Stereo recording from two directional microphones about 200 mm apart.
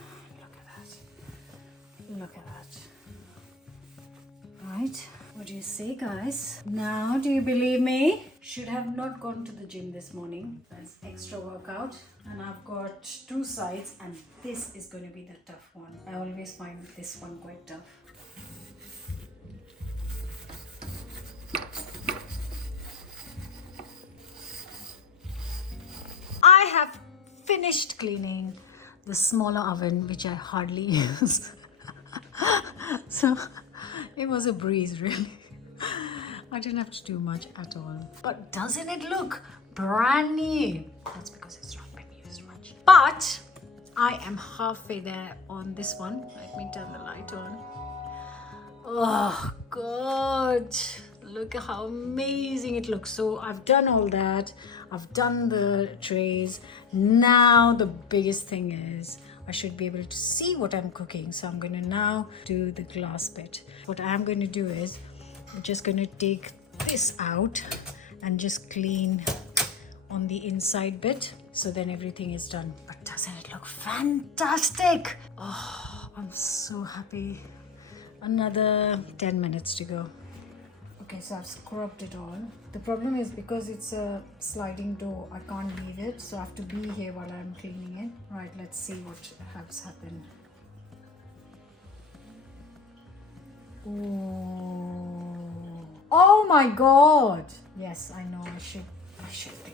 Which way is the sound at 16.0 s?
Centre (ahead or behind).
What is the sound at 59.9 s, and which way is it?
A woman's voice, 25° left (ahead or behind).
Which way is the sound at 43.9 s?
Centre (ahead or behind).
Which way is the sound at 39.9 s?
Centre (ahead or behind).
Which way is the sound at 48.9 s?
Centre (ahead or behind).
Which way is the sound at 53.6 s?
35° left (ahead or behind).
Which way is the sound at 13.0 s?
Centre (ahead or behind).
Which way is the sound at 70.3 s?
35° left (ahead or behind).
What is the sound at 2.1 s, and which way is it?
Music, centre (ahead or behind).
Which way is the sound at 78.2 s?
25° left (ahead or behind).